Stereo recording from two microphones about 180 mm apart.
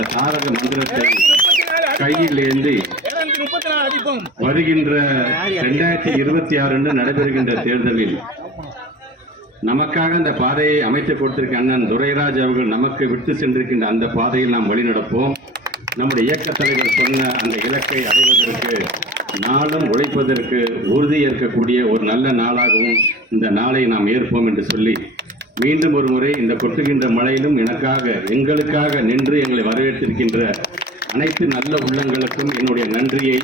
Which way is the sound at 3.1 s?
55° right (ahead or behind).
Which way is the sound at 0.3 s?
55° right (ahead or behind).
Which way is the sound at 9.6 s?
50° right (ahead or behind).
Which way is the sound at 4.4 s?
50° right (ahead or behind).